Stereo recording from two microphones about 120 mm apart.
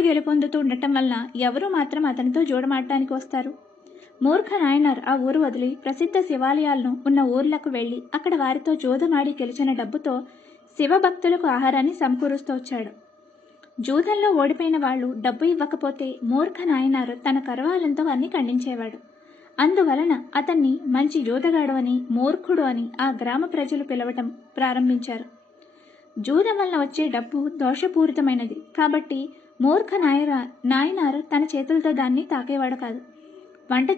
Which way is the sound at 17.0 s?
15° left (ahead or behind).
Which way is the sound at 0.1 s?
15° left (ahead or behind).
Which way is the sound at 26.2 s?
15° left (ahead or behind).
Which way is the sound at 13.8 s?
15° left (ahead or behind).